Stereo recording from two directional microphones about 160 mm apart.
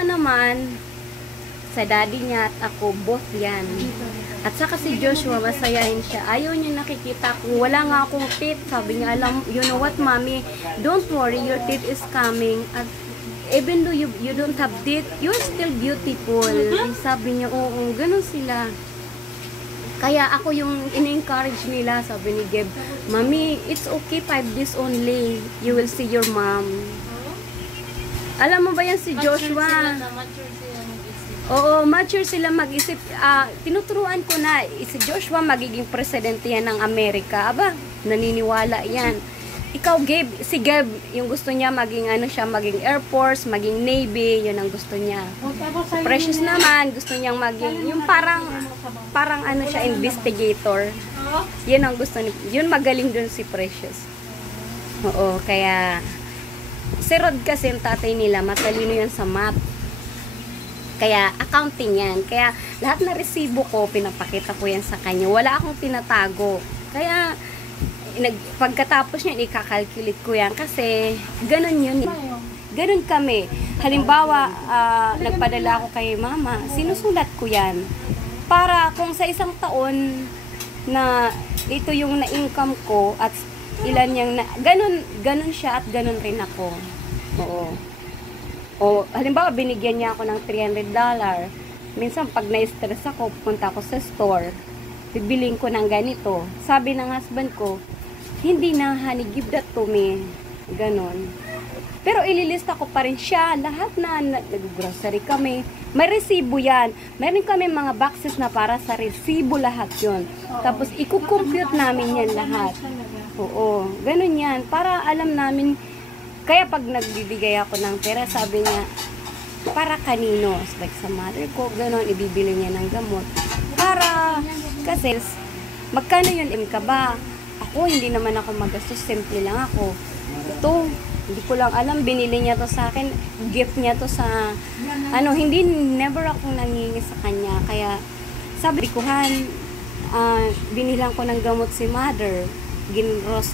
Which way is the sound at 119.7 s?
5° left (ahead or behind).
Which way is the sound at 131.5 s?
20° left (ahead or behind).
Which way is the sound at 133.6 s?
Centre (ahead or behind).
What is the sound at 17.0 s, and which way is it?
Speech, 15° left (ahead or behind).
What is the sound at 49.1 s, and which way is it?
A woman's voice, 10° right (ahead or behind).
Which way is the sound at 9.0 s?
10° left (ahead or behind).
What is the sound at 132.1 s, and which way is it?
Speech, centre (ahead or behind).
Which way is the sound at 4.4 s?
15° left (ahead or behind).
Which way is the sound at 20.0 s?
15° left (ahead or behind).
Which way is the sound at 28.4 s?
10° left (ahead or behind).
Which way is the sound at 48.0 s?
10° right (ahead or behind).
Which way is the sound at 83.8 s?
Centre (ahead or behind).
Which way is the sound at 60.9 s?
5° left (ahead or behind).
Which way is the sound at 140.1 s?
15° left (ahead or behind).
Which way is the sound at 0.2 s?
10° left (ahead or behind).